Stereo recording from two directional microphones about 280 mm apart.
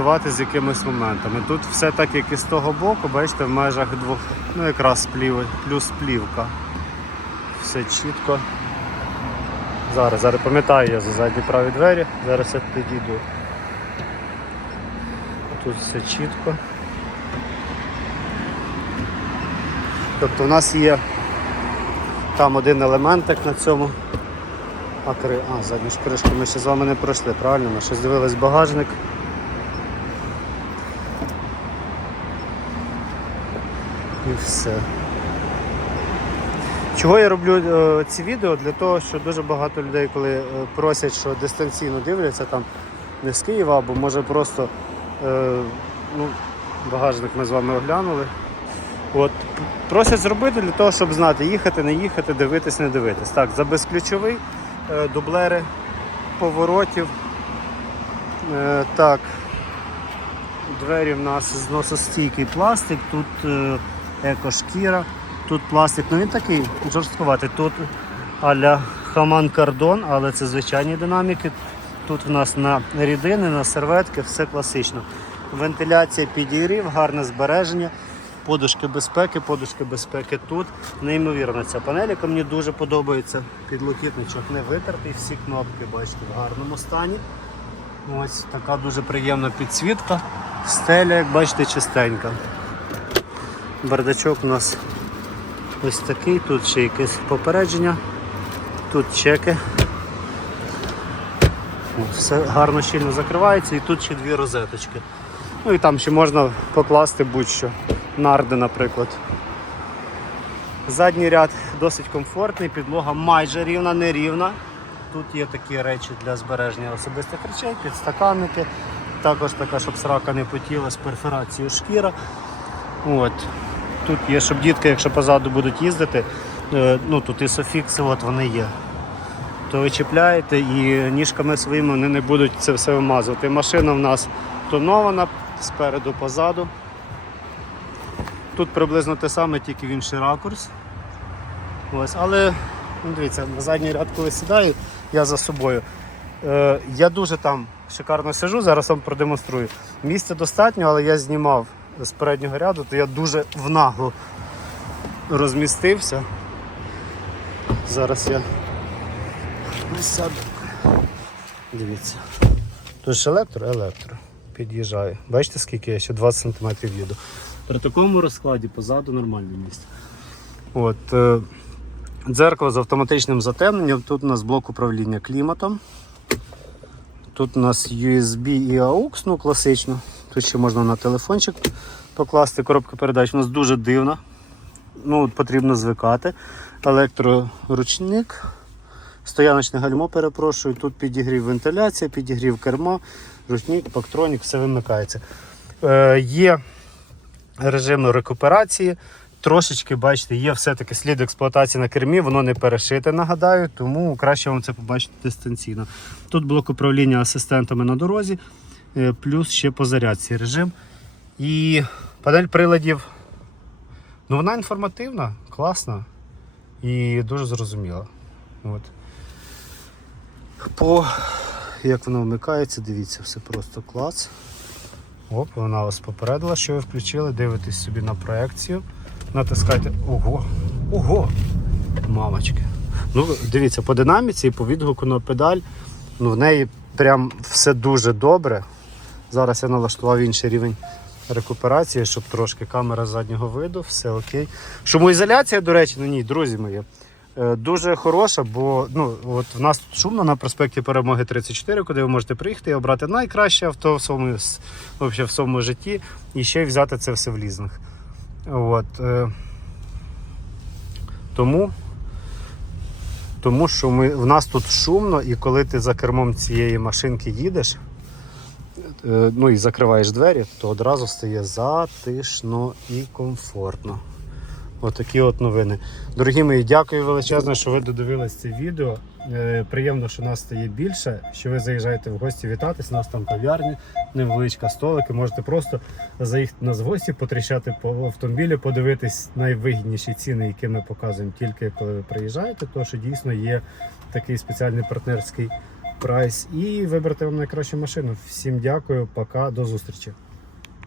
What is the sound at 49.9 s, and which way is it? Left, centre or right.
Speech, centre.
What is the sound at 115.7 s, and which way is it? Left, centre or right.
Speech, centre.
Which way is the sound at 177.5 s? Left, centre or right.
Centre.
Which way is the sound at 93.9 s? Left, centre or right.
Centre.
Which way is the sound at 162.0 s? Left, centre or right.
Right.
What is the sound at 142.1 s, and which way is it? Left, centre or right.
Speech, centre.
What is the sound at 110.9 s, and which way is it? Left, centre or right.
Speech, centre.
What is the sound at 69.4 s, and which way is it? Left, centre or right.
Speech, centre.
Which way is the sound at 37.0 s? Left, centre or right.
Centre.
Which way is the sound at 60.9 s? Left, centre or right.
Centre.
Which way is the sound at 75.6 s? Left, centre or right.
Centre.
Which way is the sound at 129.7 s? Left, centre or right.
Centre.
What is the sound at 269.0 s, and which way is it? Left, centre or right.
Speech, right.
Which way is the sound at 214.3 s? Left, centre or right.
Centre.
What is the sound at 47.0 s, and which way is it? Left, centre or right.
Speech, centre.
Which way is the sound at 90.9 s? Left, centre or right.
Centre.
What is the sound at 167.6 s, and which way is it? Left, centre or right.
Speech, left.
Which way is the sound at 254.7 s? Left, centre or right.
Centre.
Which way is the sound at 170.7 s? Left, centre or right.
Centre.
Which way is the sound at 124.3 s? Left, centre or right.
Centre.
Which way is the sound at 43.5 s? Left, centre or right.
Centre.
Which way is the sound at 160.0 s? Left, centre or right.
Right.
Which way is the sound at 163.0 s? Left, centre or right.
Right.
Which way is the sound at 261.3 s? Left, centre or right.
Centre.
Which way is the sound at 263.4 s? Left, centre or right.
Centre.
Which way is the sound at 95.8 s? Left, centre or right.
Centre.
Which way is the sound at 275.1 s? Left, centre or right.
Right.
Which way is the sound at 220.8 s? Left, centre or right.
Centre.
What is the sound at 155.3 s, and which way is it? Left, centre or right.
Speech, centre.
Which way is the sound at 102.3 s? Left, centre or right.
Centre.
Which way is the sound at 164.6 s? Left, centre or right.
Centre.